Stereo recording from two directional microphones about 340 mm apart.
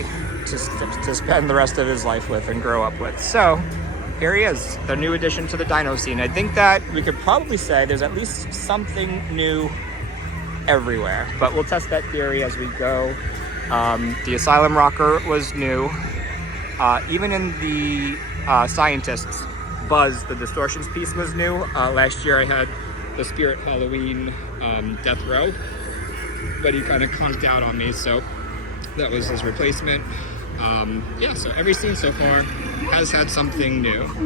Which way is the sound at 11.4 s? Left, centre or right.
Centre.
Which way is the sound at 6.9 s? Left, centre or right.
Centre.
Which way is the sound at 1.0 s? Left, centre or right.
Centre.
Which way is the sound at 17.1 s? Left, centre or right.
Centre.